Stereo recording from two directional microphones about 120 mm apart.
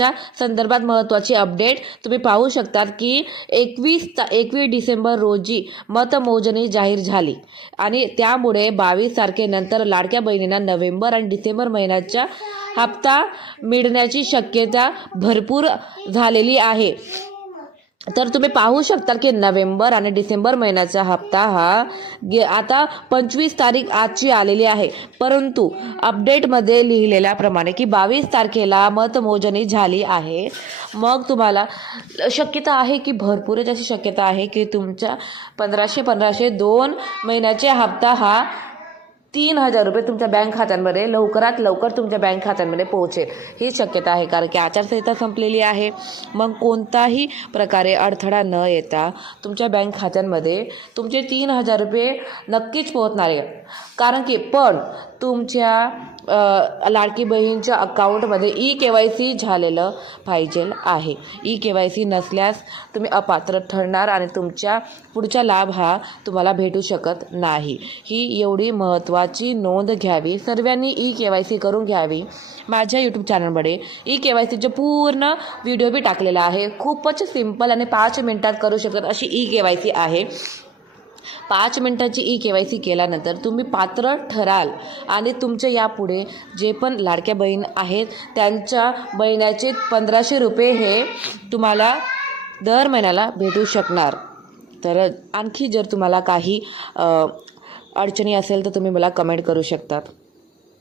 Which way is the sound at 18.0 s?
50° right (ahead or behind).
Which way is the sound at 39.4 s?
35° right (ahead or behind).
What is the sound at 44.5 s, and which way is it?
A woman's voice, 55° right (ahead or behind).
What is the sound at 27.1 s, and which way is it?
A man's voice, 90° right.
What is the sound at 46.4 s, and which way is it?
A man's voice, 50° right (ahead or behind).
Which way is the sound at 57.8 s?
45° right (ahead or behind).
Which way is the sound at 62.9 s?
20° right (ahead or behind).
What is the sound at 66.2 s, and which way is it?
A woman's voice, 45° right (ahead or behind).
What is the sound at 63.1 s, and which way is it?
A woman's voice, 35° right (ahead or behind).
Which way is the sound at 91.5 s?
60° right (ahead or behind).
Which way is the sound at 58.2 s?
30° right (ahead or behind).